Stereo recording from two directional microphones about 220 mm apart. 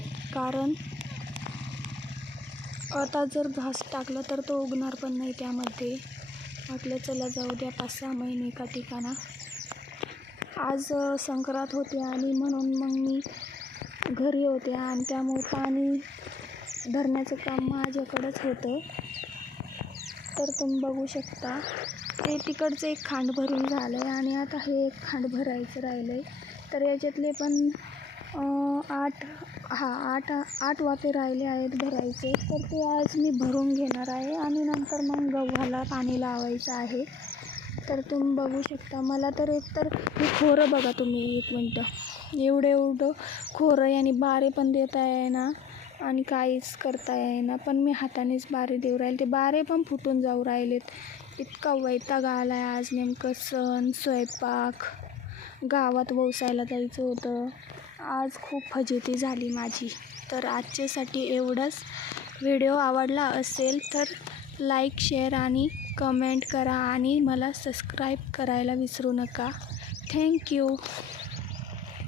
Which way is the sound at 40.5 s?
50° left (ahead or behind).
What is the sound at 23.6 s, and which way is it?
Speech, 20° left (ahead or behind).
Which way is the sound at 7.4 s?
5° right (ahead or behind).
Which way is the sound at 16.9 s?
20° left (ahead or behind).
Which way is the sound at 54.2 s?
40° left (ahead or behind).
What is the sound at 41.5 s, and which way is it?
Speech, 20° left (ahead or behind).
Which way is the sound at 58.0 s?
10° left (ahead or behind).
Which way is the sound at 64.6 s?
30° left (ahead or behind).